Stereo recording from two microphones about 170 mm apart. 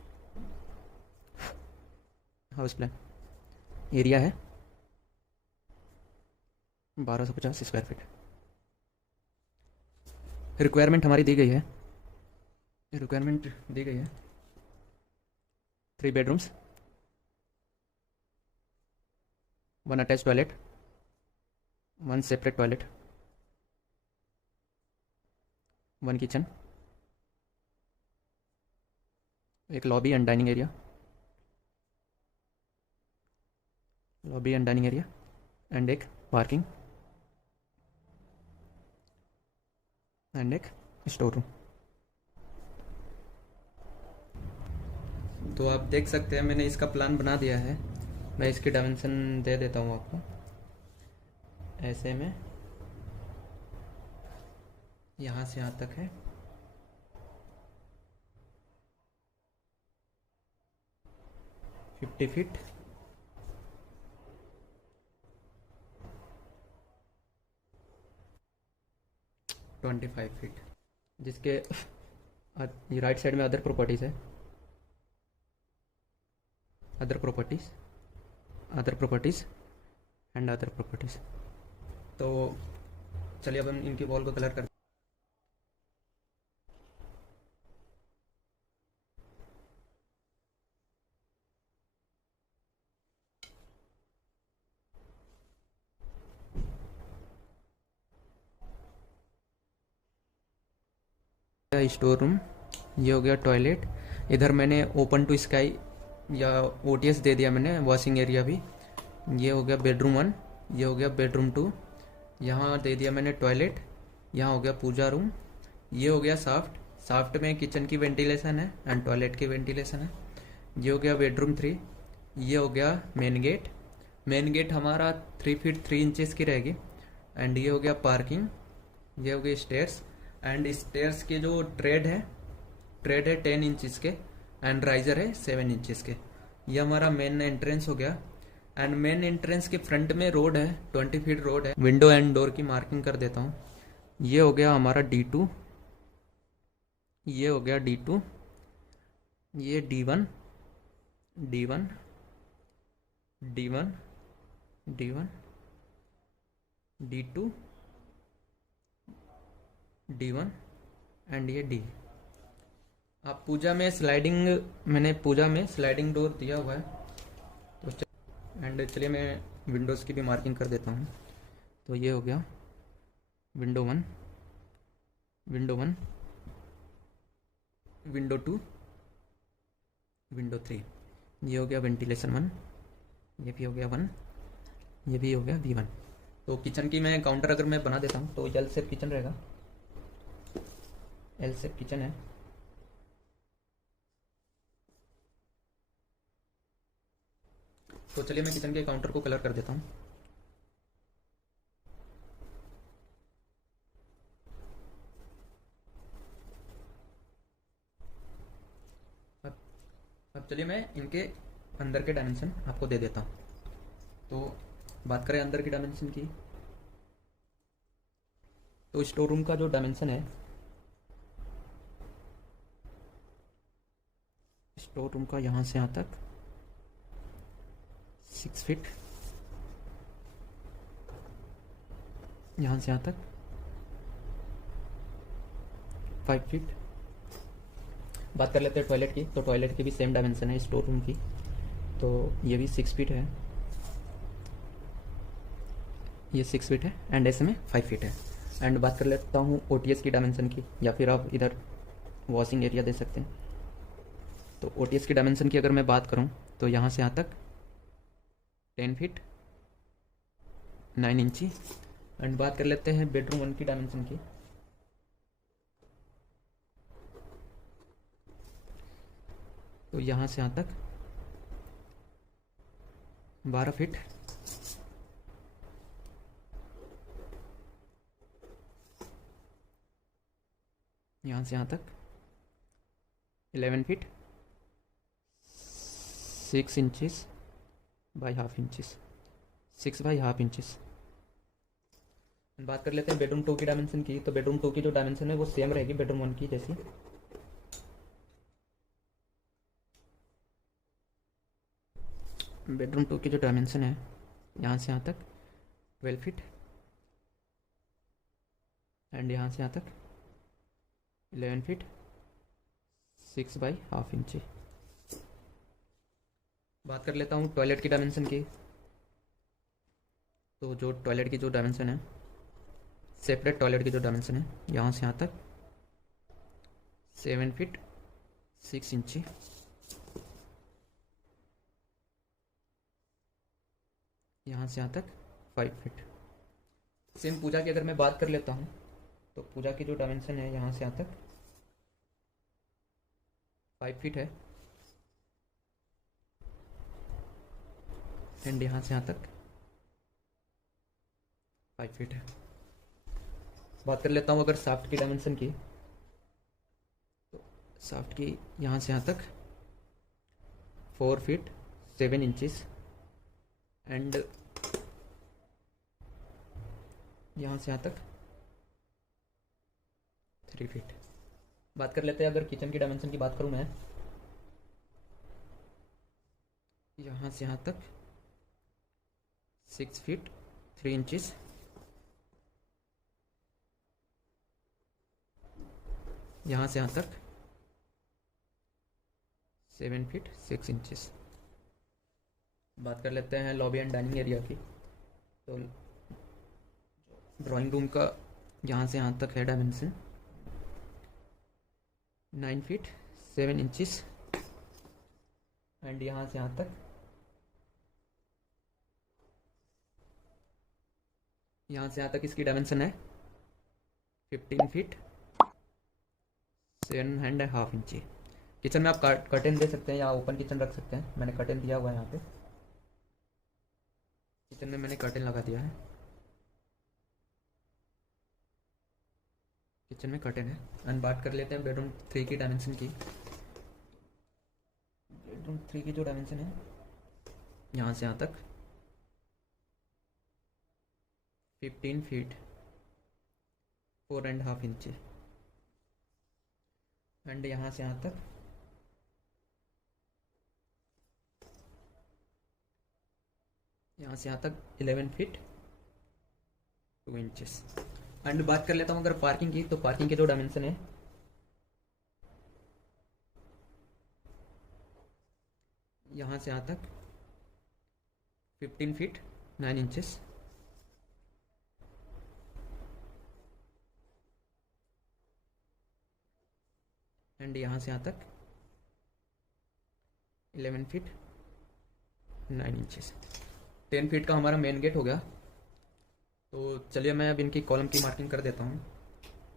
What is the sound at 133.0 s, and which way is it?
Speech, 90° left.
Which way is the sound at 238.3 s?
50° left (ahead or behind).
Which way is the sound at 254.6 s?
45° left (ahead or behind).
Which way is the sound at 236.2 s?
55° left (ahead or behind).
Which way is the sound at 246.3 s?
45° left (ahead or behind).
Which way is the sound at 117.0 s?
75° left (ahead or behind).